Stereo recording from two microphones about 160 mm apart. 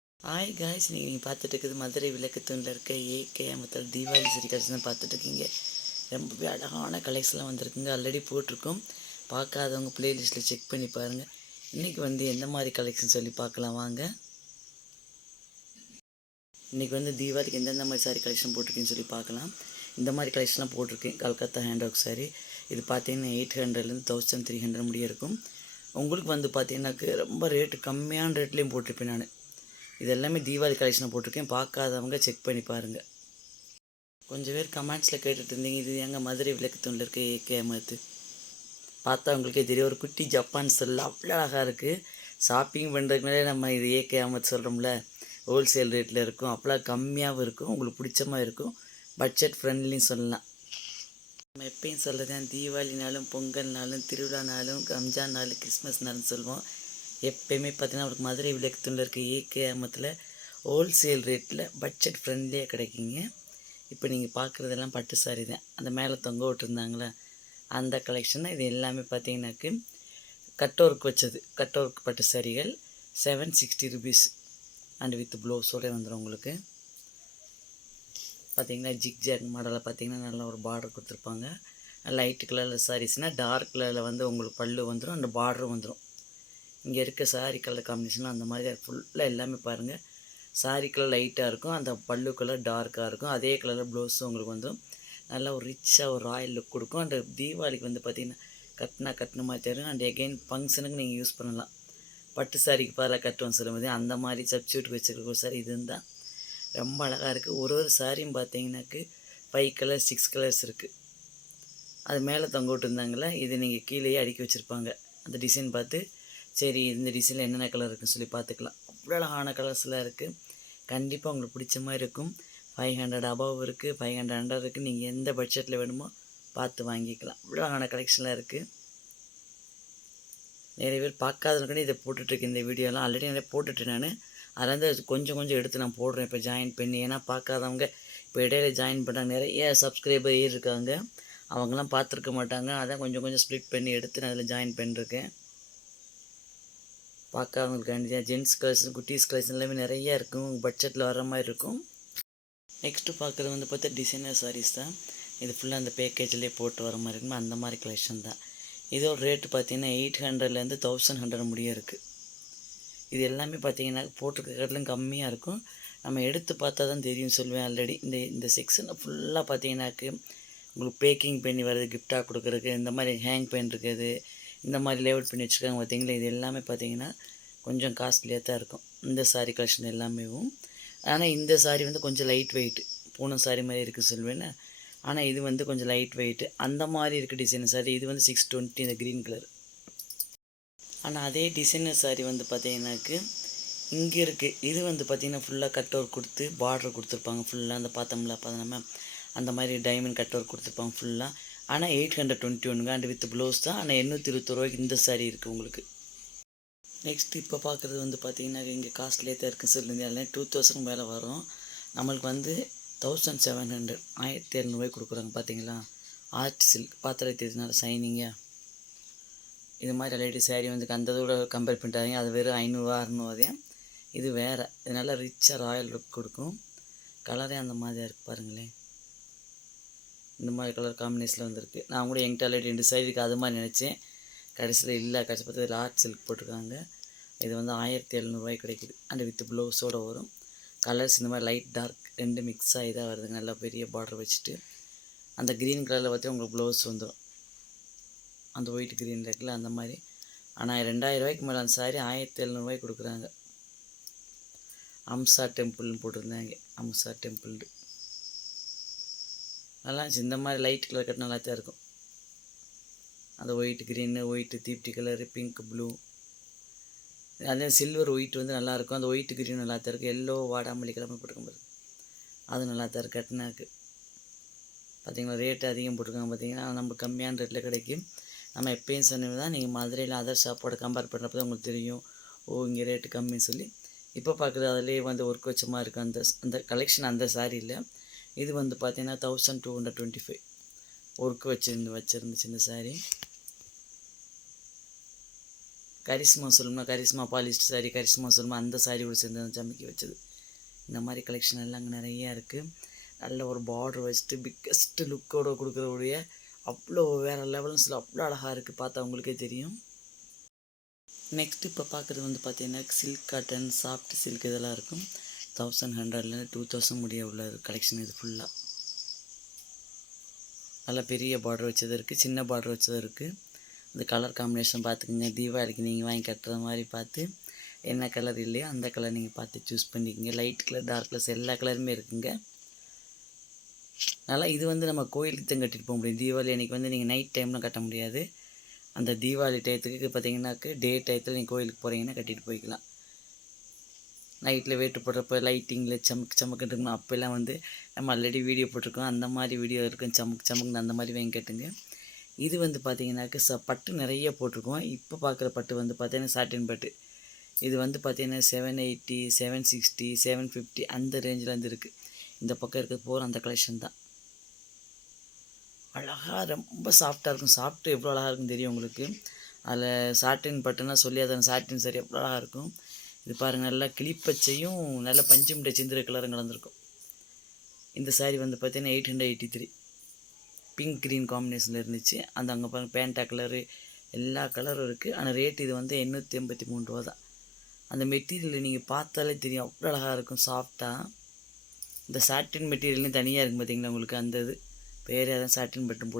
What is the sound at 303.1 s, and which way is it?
Speech, 20° left (ahead or behind).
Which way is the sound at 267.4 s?
20° left (ahead or behind).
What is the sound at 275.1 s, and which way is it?
Speech, 20° left (ahead or behind).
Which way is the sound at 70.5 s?
15° left (ahead or behind).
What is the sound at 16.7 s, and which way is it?
Cricket, 15° left (ahead or behind).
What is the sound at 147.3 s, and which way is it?
Speech, 20° left (ahead or behind).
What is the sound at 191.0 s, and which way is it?
Speech, 15° left (ahead or behind).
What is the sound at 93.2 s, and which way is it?
Speech, 20° left (ahead or behind).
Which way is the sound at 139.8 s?
20° left (ahead or behind).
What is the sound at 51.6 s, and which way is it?
Speech, 15° left (ahead or behind).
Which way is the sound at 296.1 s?
20° left (ahead or behind).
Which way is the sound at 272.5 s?
20° left (ahead or behind).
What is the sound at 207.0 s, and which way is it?
Speech, 20° left (ahead or behind).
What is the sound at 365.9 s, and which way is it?
Speech, 20° left (ahead or behind).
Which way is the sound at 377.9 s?
20° left (ahead or behind).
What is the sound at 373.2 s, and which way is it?
Speech, 20° left (ahead or behind).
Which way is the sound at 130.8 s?
15° left (ahead or behind).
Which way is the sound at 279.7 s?
20° left (ahead or behind).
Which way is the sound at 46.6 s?
20° left (ahead or behind).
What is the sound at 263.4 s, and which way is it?
Speech, 20° left (ahead or behind).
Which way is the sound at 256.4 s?
20° left (ahead or behind).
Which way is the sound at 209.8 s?
20° left (ahead or behind).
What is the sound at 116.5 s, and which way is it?
Speech, 20° left (ahead or behind).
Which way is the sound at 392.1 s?
20° left (ahead or behind).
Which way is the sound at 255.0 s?
20° left (ahead or behind).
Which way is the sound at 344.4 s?
20° left (ahead or behind).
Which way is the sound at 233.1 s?
20° left (ahead or behind).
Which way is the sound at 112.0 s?
15° left (ahead or behind).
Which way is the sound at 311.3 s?
20° left (ahead or behind).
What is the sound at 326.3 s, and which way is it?
Speech, 20° left (ahead or behind).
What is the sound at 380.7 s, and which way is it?
Speech, 20° left (ahead or behind).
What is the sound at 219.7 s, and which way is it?
Speech, 20° left (ahead or behind).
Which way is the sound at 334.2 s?
20° left (ahead or behind).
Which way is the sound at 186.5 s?
15° left (ahead or behind).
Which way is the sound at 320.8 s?
20° left (ahead or behind).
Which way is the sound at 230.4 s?
20° left (ahead or behind).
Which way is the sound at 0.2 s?
20° left (ahead or behind).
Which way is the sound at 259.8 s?
20° left (ahead or behind).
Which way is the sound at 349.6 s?
20° left (ahead or behind).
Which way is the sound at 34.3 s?
15° left (ahead or behind).